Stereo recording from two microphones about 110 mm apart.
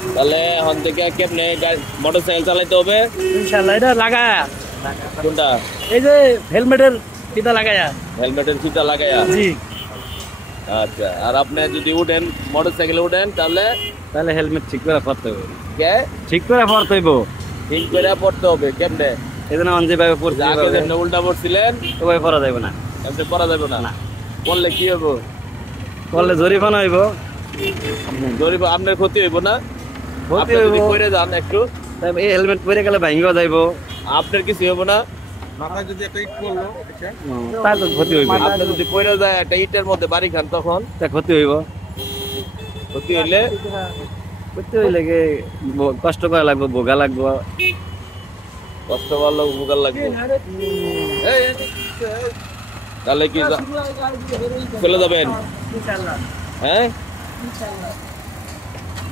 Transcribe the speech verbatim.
তাহলে এখন থেকে কেমনে মোটরসাইকেল চালাইতে হবে ইনশাআল্লাহ। এটা লাগায়া কোনটা এই যে হেলমেটের ফিতা লাগায়া হেলমেটের ফিতা লাগায়া জি। আচ্ছা আর আপনি যদি উঠেন মোটরসাইকেলে উঠেন তাহলে তাহলে হেলমেট ঠিক করে পরতে হবে। কে ঠিক করে পরতে হইব? ঠিক করে পরতে হবে। কেমনে? এজন্য অন যেভাবে পরছি আগে যেন উল্টা পরছিলেন ওভাবে পরা যাবে না। এমনি পরা যাবে না। না পরলে কি হইব? পরলে জরিমানা হইব। জরিমানা আপনার ক্ষতি হইব না? ক্ষতি হইব। পরে যান একটু এই হেলমেট পরে গেলে ভাঙিও যাইব। আপনার কিছু হইব না? মাথা যদি একটা ইট পড়লো তাহলে ক্ষতি হইব। আপনি যদি পরে যায় একটা ইটের মধ্যে বাড়ি খান তখন তা ক্ষতি হইব। ক্ষতি হইলে ক্ষতি হইলে কষ্ট করা লাগবে, ভোগা লাগবে। কষ্ট করলে ভোগা লাগবে। তাহলে কি চলে যাবেন? হ্যাঁ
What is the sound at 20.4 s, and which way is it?
Speech, 40° left (ahead or behind).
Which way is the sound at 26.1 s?
Centre (ahead or behind).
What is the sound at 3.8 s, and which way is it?
Speech, 20° left (ahead or behind).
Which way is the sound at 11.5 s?
40° left (ahead or behind).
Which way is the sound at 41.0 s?
5° right (ahead or behind).